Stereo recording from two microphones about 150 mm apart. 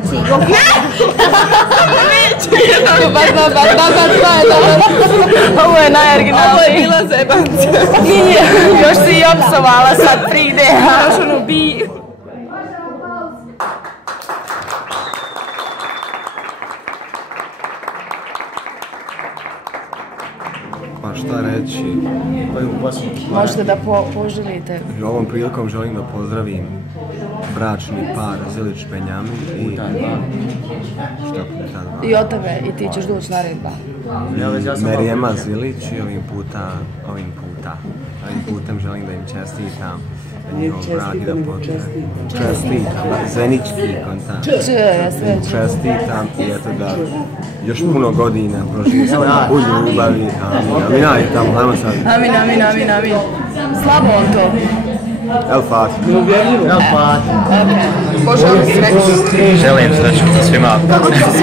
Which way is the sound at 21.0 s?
10° right (ahead or behind).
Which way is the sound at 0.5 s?
60° left (ahead or behind).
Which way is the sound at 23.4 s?
55° right (ahead or behind).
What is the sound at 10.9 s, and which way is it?
Speech, 20° left (ahead or behind).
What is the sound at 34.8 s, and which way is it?
Speech, 15° right (ahead or behind).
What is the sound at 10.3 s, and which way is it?
A woman's voice, 20° right (ahead or behind).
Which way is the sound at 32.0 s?
70° right (ahead or behind).